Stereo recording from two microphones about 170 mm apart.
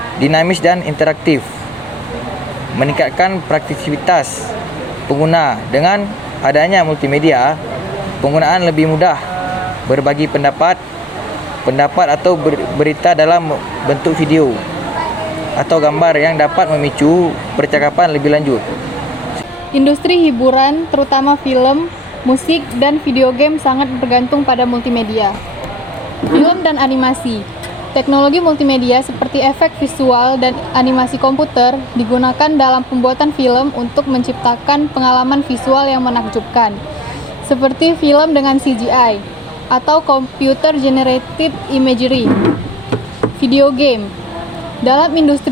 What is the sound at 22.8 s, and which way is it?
A woman's voice, 35° left (ahead or behind).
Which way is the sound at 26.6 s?
30° left (ahead or behind).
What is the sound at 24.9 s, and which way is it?
Speech, 25° left (ahead or behind).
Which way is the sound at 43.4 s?
30° left (ahead or behind).